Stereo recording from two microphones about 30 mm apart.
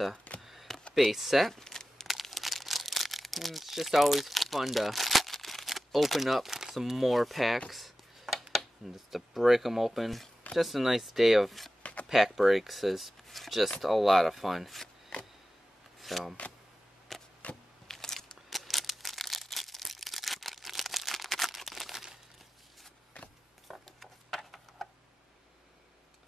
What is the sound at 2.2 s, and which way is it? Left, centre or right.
Crumpling, centre.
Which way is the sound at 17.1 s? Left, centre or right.
Centre.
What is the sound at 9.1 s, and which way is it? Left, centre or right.
Speech, centre.